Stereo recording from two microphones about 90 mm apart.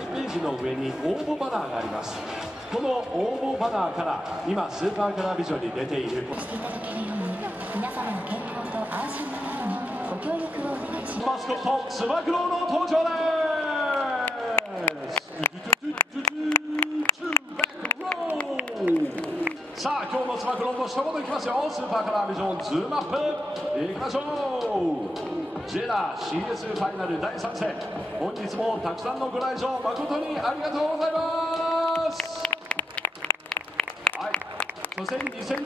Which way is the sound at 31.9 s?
5° left (ahead or behind).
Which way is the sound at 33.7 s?
10° left (ahead or behind).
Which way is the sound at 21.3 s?
10° right (ahead or behind).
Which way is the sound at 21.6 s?
Centre (ahead or behind).